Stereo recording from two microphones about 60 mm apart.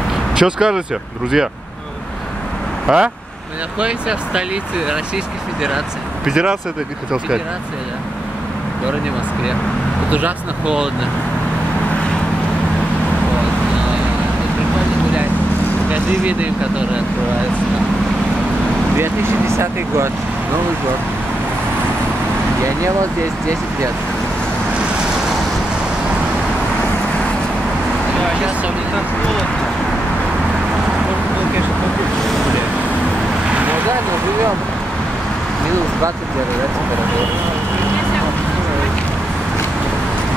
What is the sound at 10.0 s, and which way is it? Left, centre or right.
Speech, right.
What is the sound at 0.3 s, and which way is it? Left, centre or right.
Speech, centre.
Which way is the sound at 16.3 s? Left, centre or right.
Right.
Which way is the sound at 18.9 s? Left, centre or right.
Right.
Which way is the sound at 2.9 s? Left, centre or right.
Centre.